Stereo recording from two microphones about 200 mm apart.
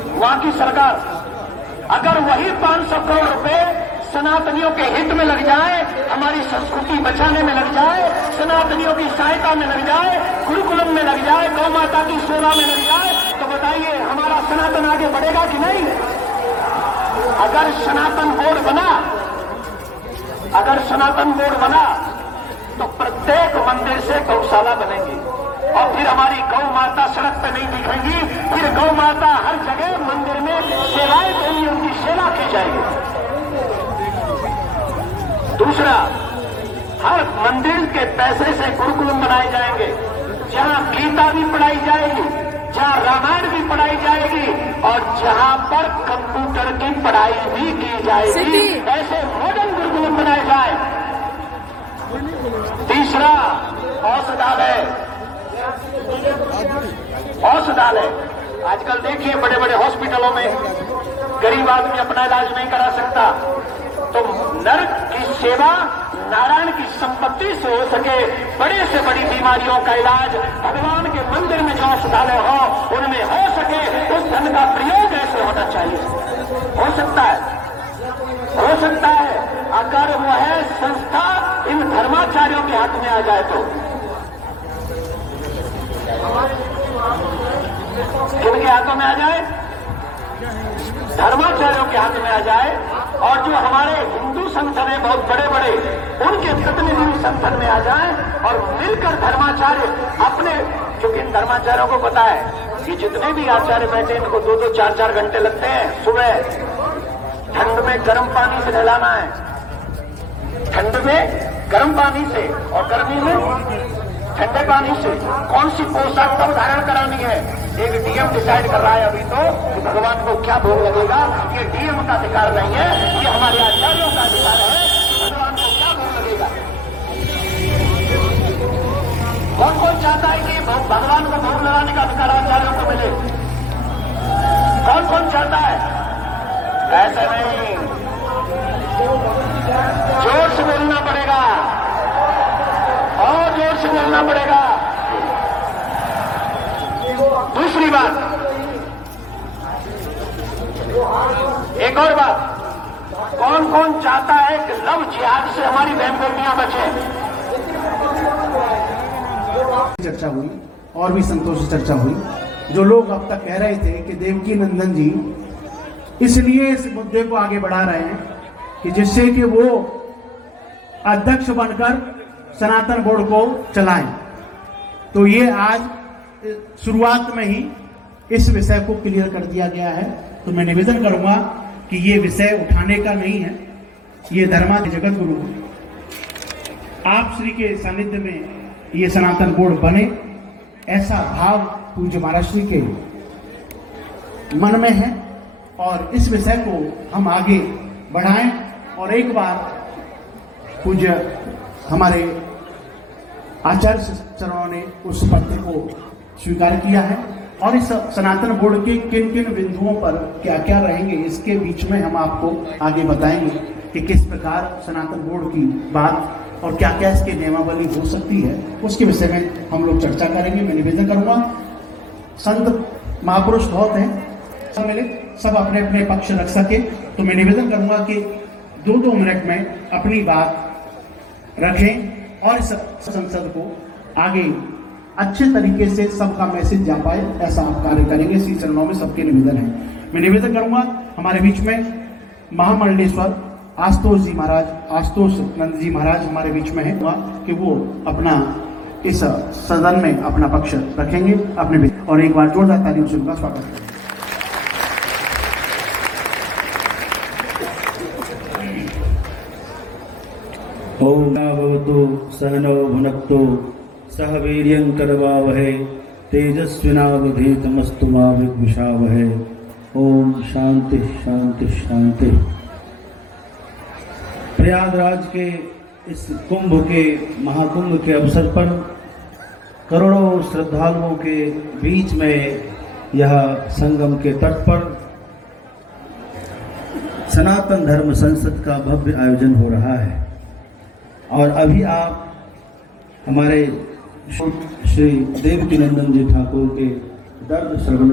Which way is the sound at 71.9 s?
5° left (ahead or behind).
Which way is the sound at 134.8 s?
15° left (ahead or behind).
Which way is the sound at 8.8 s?
10° left (ahead or behind).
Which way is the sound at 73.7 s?
10° left (ahead or behind).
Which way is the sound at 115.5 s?
5° left (ahead or behind).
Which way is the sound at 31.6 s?
5° left (ahead or behind).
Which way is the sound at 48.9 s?
Centre (ahead or behind).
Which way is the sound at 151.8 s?
Centre (ahead or behind).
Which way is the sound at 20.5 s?
5° left (ahead or behind).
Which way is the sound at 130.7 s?
15° left (ahead or behind).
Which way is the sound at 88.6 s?
10° left (ahead or behind).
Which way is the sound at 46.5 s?
Centre (ahead or behind).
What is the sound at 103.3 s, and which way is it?
A man's voice, centre (ahead or behind).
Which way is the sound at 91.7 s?
10° left (ahead or behind).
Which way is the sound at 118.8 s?
10° right (ahead or behind).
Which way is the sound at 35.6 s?
5° left (ahead or behind).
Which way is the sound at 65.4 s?
10° left (ahead or behind).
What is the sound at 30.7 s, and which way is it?
A man's voice, 15° left (ahead or behind).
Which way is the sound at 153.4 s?
10° right (ahead or behind).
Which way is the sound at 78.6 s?
15° left (ahead or behind).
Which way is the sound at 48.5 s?
15° right (ahead or behind).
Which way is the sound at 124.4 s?
15° left (ahead or behind).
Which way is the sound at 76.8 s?
10° left (ahead or behind).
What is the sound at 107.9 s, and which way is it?
Speech, 10° left (ahead or behind).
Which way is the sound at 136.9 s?
10° left (ahead or behind).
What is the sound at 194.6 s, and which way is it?
A man's voice, 15° right (ahead or behind).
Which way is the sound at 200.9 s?
15° right (ahead or behind).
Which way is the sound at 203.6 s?
20° right (ahead or behind).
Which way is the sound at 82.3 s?
10° left (ahead or behind).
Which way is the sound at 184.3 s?
55° right (ahead or behind).